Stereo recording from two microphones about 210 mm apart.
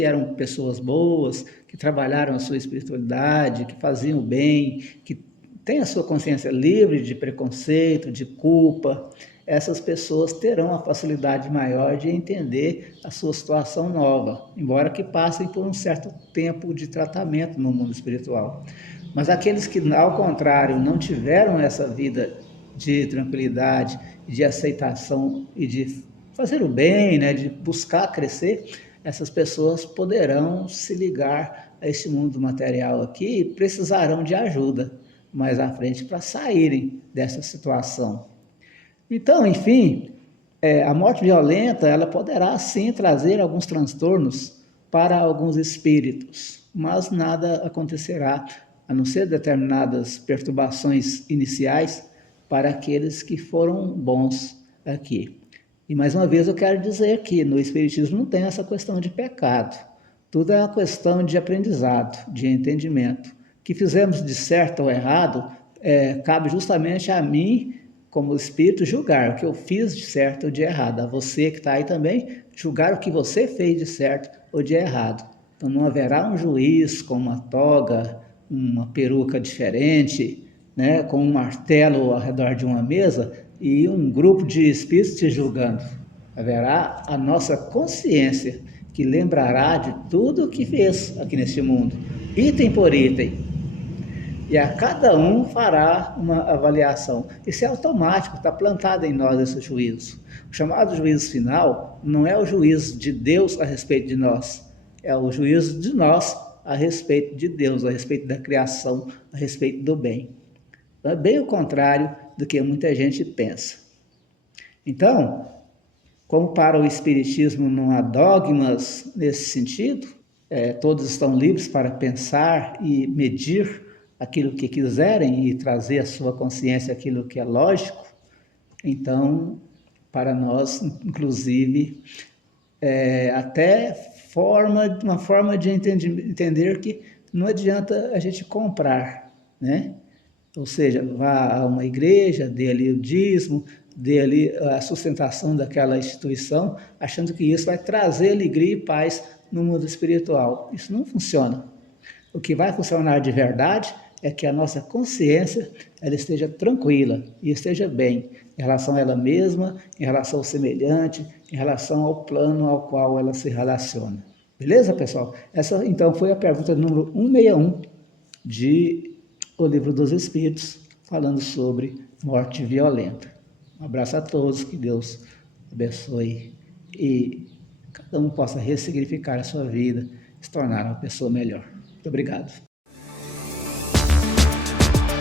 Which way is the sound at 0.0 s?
45° left (ahead or behind).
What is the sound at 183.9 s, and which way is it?
Music, centre (ahead or behind).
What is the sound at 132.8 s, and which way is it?
Mantra, 40° left (ahead or behind).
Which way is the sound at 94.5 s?
45° left (ahead or behind).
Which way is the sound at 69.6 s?
40° left (ahead or behind).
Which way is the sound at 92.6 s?
45° left (ahead or behind).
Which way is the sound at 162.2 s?
40° left (ahead or behind).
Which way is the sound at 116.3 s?
40° left (ahead or behind).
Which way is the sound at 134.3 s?
40° left (ahead or behind).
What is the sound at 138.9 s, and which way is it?
Speech, 40° left (ahead or behind).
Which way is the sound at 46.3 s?
40° left (ahead or behind).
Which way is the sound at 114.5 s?
45° left (ahead or behind).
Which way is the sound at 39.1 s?
40° left (ahead or behind).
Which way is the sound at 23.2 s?
45° left (ahead or behind).